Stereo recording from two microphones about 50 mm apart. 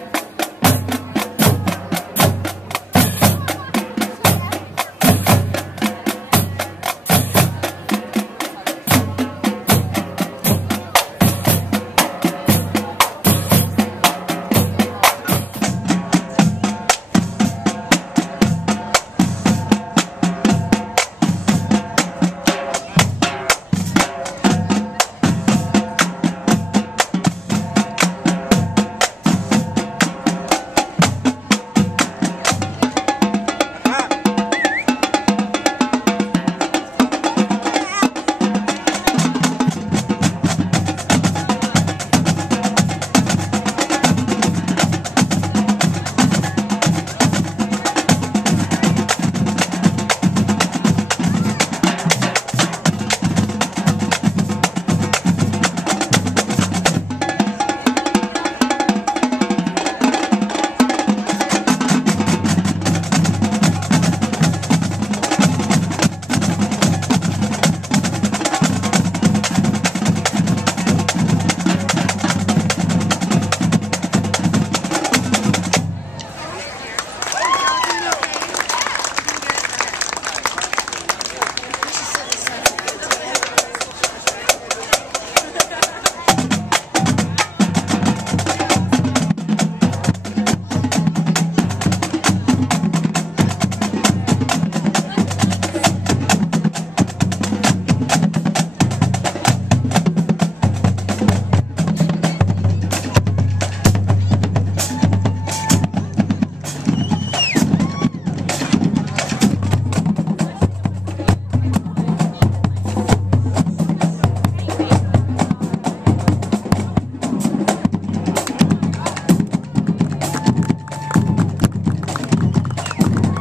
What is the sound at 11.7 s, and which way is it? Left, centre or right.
Music, centre.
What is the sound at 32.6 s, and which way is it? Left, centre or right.
Music, centre.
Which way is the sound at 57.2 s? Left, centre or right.
Centre.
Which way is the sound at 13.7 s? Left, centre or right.
Centre.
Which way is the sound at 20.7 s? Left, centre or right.
Centre.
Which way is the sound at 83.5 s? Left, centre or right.
Centre.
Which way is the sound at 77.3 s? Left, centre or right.
Left.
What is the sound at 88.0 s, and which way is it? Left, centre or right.
Music, centre.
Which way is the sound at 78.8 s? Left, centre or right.
Left.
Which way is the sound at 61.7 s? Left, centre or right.
Centre.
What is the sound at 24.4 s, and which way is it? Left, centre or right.
Music, right.